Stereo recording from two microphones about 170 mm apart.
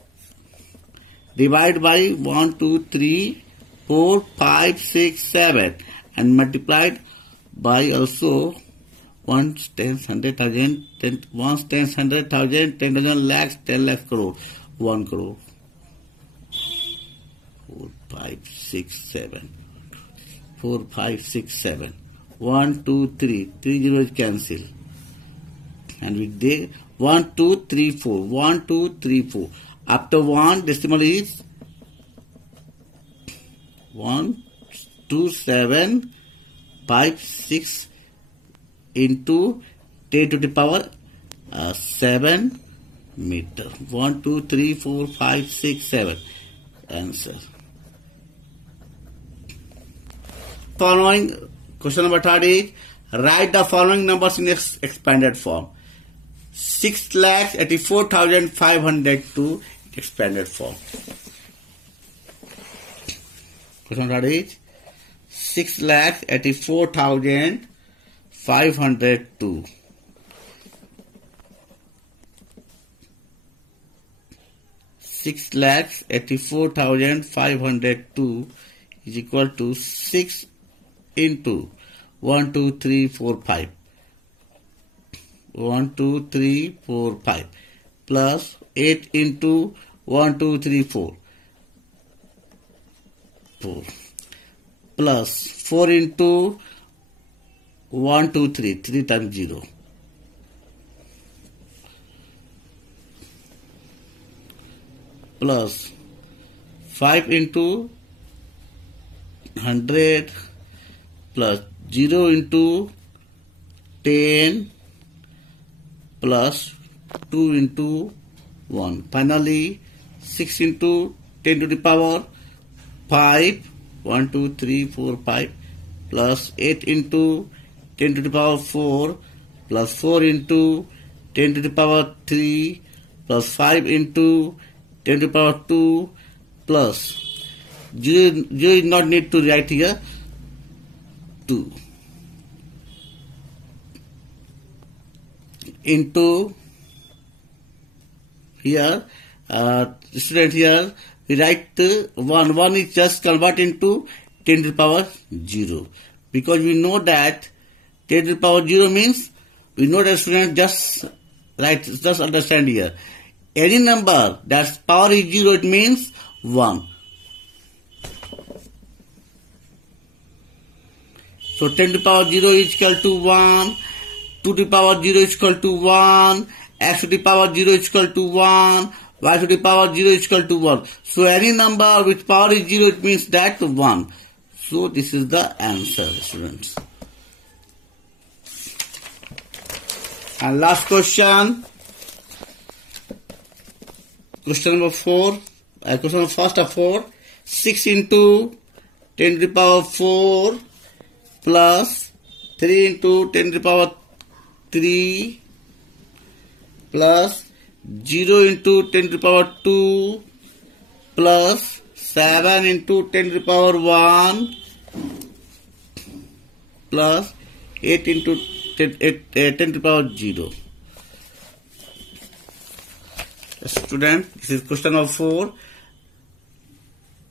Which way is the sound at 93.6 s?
60° left (ahead or behind).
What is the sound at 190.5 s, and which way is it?
Speech, 50° left (ahead or behind).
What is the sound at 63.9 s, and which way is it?
Speech, 60° left (ahead or behind).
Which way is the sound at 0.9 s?
55° left (ahead or behind).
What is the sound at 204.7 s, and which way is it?
Speech, 65° left (ahead or behind).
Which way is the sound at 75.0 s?
65° left (ahead or behind).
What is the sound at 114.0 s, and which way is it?
Speech, 65° left (ahead or behind).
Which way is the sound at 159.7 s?
65° left (ahead or behind).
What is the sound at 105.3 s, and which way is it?
Speech, 70° left (ahead or behind).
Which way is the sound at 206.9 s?
75° left (ahead or behind).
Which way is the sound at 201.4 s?
65° left (ahead or behind).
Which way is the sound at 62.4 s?
65° left (ahead or behind).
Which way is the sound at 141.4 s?
60° left (ahead or behind).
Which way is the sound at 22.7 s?
55° left (ahead or behind).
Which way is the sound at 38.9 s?
55° left (ahead or behind).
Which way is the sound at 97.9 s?
60° left (ahead or behind).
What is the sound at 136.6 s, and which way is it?
Speech, 65° left (ahead or behind).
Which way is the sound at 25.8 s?
50° left (ahead or behind).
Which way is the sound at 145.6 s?
60° left (ahead or behind).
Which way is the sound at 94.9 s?
60° left (ahead or behind).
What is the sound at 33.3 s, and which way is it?
Music, 55° left (ahead or behind).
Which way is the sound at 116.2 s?
60° left (ahead or behind).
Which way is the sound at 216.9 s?
60° left (ahead or behind).